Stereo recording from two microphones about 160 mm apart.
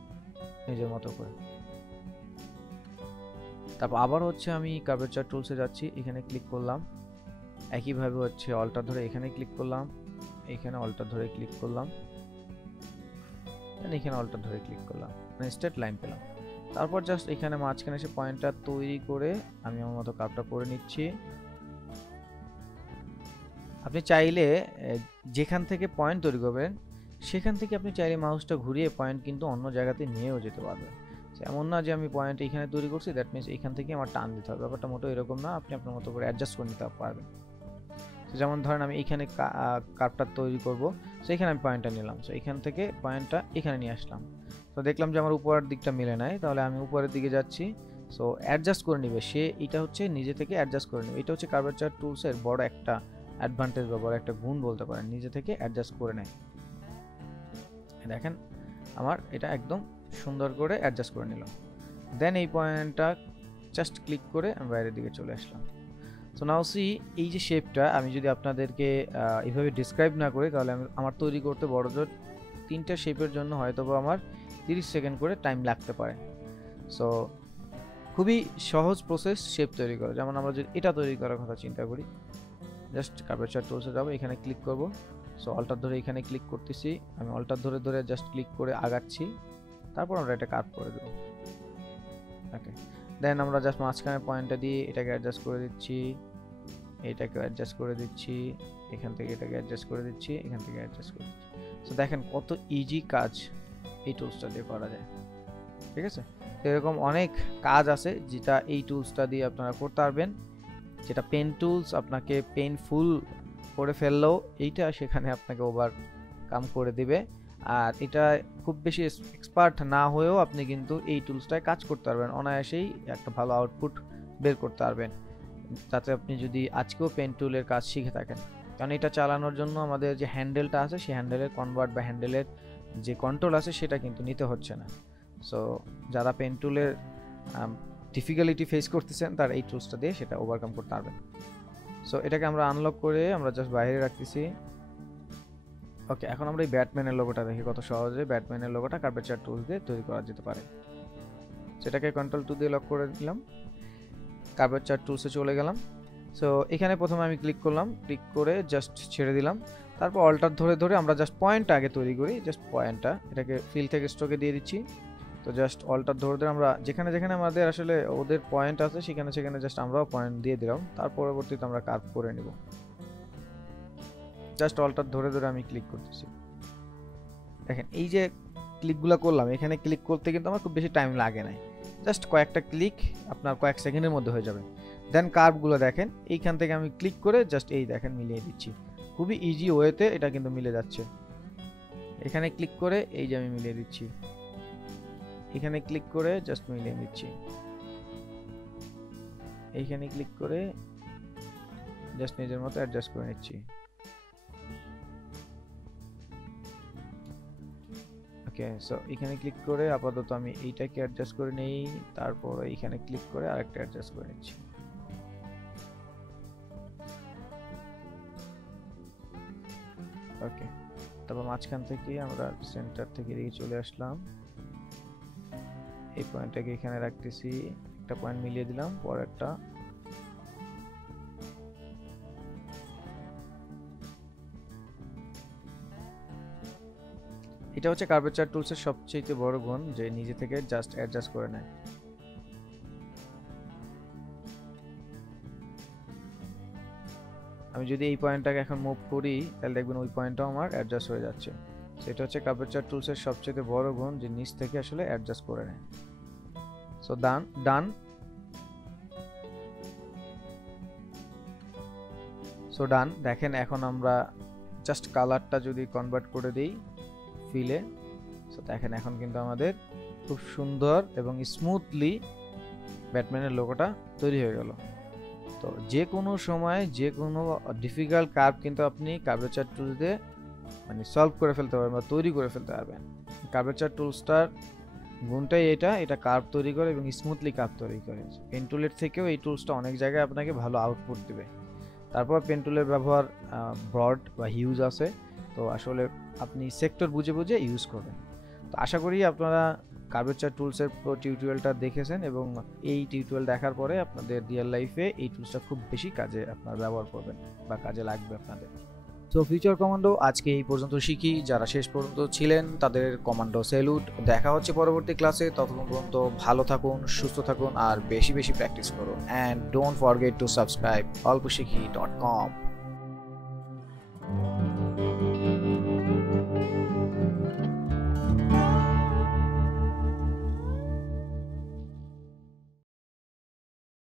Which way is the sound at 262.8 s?
Centre (ahead or behind).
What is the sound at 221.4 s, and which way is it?
Speech, centre (ahead or behind).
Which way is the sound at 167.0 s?
Centre (ahead or behind).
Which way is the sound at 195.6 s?
Centre (ahead or behind).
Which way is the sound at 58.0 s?
Centre (ahead or behind).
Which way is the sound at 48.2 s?
Centre (ahead or behind).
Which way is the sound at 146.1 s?
Centre (ahead or behind).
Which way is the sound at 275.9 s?
Centre (ahead or behind).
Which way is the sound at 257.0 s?
Centre (ahead or behind).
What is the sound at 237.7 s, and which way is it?
Speech, centre (ahead or behind).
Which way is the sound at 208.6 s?
Centre (ahead or behind).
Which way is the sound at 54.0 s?
Centre (ahead or behind).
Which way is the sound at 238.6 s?
Centre (ahead or behind).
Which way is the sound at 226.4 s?
Centre (ahead or behind).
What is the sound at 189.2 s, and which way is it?
Speech, centre (ahead or behind).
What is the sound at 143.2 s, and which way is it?
Speech, centre (ahead or behind).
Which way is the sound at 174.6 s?
Centre (ahead or behind).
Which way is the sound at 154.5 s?
Centre (ahead or behind).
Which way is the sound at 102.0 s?
Centre (ahead or behind).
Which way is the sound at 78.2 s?
Centre (ahead or behind).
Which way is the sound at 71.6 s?
Centre (ahead or behind).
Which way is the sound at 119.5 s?
Centre (ahead or behind).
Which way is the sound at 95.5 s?
Centre (ahead or behind).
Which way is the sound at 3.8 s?
Centre (ahead or behind).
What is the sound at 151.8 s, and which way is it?
Speech, centre (ahead or behind).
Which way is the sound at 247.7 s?
Centre (ahead or behind).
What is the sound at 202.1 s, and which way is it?
Speech, centre (ahead or behind).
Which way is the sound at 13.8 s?
Centre (ahead or behind).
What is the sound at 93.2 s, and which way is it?
Speech, centre (ahead or behind).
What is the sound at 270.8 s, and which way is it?
Speech, centre (ahead or behind).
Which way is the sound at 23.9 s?
Centre (ahead or behind).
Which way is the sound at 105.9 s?
Centre (ahead or behind).